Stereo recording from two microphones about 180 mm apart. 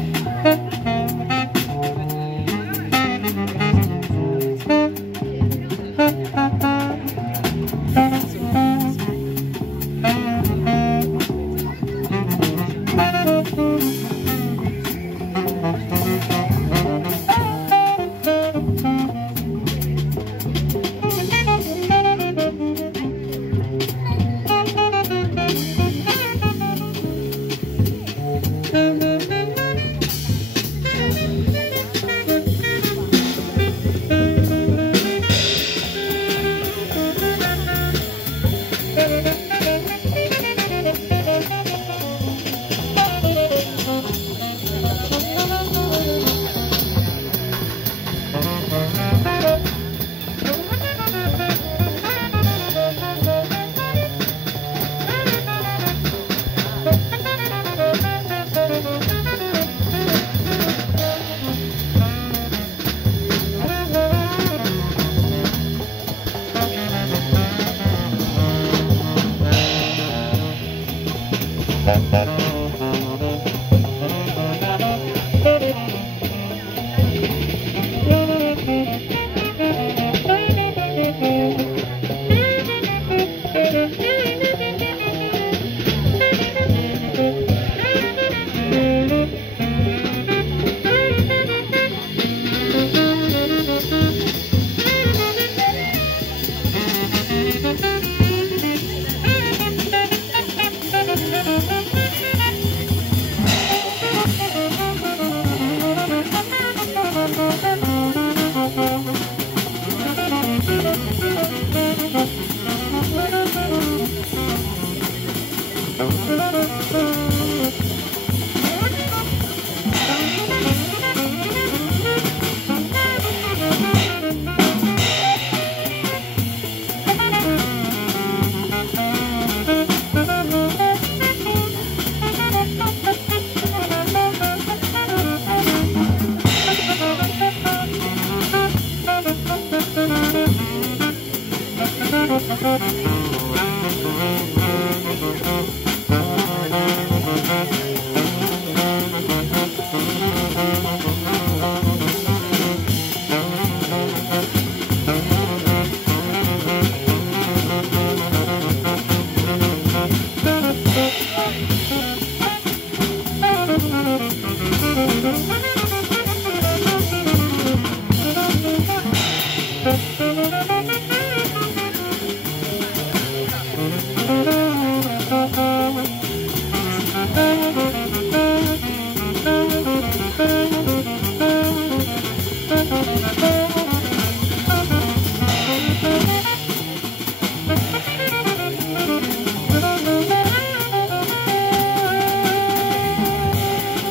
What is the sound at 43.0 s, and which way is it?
Music, 40° left (ahead or behind).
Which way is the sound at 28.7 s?
60° left (ahead or behind).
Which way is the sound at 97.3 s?
60° left (ahead or behind).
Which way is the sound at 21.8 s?
40° left (ahead or behind).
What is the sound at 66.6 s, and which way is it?
Music, 20° left (ahead or behind).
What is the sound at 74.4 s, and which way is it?
Music, 30° left (ahead or behind).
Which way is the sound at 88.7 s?
50° left (ahead or behind).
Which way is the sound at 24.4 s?
45° left (ahead or behind).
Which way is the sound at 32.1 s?
75° left (ahead or behind).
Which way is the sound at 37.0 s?
65° left (ahead or behind).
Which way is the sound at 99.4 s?
45° left (ahead or behind).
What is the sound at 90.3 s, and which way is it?
Music, 60° left (ahead or behind).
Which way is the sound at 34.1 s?
90° left.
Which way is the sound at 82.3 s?
55° left (ahead or behind).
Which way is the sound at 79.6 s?
45° left (ahead or behind).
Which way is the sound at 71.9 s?
25° left (ahead or behind).